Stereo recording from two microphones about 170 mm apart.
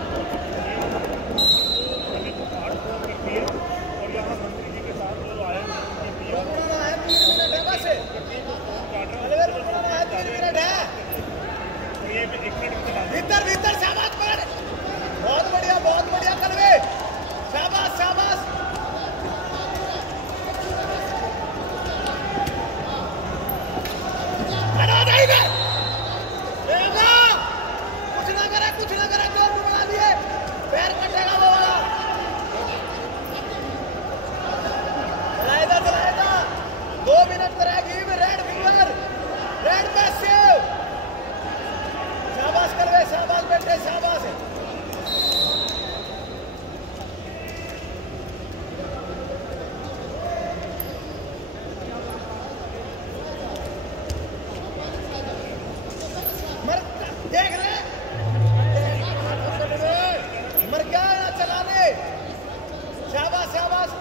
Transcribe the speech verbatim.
भीतर भीतर शाबाश पर बहुत बढ़िया बहुत बढ़िया कलवे शाबाश शाबाश अरे नहीं बे देगा कुछ ना करे कुछ ना करे जोर बना दिए पैर कटेगा वो वाला चलाएगा चलाएगा दो मिनट करेगी रेड फिंगर रेड पे सेव शाबाश करवे शाबाश बेटे शाबाश मर देख रहे मर क्या चलाने शाबाश शाबाश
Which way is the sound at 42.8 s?
50° right (ahead or behind).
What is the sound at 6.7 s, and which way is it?
Basketball bounce, 50° right (ahead or behind).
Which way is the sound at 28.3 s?
55° right (ahead or behind).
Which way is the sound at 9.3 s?
50° right (ahead or behind).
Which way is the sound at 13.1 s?
50° right (ahead or behind).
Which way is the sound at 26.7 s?
55° right (ahead or behind).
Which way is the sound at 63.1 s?
50° right (ahead or behind).